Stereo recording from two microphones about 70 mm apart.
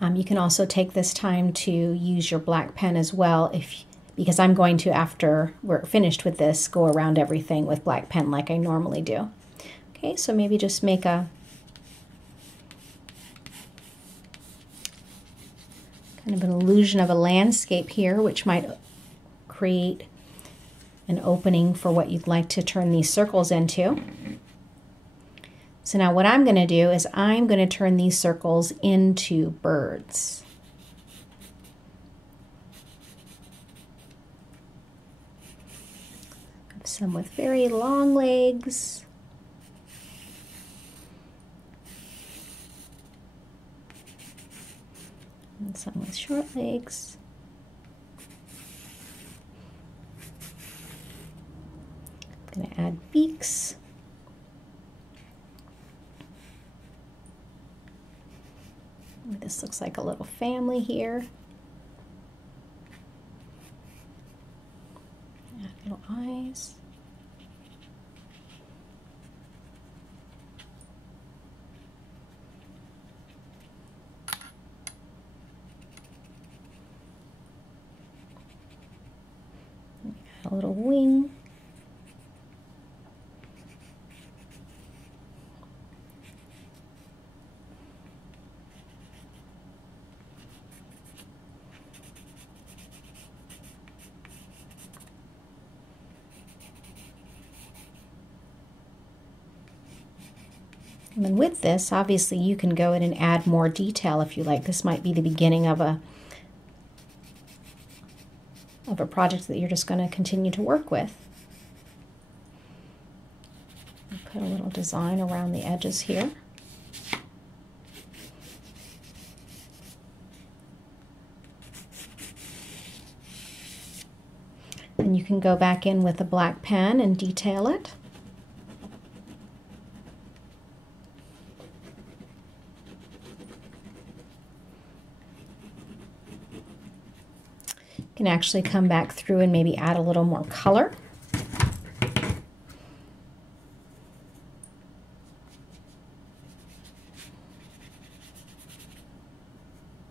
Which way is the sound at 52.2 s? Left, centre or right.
Centre.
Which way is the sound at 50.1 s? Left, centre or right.
Centre.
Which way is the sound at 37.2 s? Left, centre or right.
Centre.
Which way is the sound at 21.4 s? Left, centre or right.
Centre.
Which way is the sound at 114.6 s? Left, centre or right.
Centre.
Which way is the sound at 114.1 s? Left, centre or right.
Right.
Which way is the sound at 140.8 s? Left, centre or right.
Left.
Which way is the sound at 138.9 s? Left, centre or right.
Centre.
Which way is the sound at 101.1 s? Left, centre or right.
Centre.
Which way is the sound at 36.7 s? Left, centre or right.
Centre.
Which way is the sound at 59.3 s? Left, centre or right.
Centre.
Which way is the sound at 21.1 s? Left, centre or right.
Centre.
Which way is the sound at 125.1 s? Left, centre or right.
Centre.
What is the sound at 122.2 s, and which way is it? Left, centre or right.
Sanding, centre.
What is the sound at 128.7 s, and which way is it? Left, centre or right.
Train, centre.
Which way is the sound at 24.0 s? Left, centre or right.
Right.